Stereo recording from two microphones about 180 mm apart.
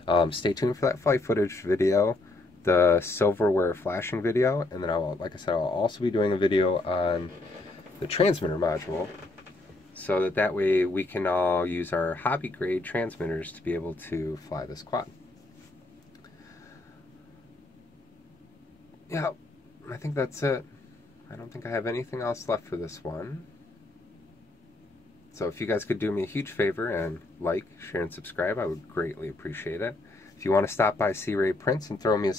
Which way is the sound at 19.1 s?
15° left (ahead or behind).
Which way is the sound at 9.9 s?
10° left (ahead or behind).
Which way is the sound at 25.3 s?
15° left (ahead or behind).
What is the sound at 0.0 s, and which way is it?
Speech, 30° left (ahead or behind).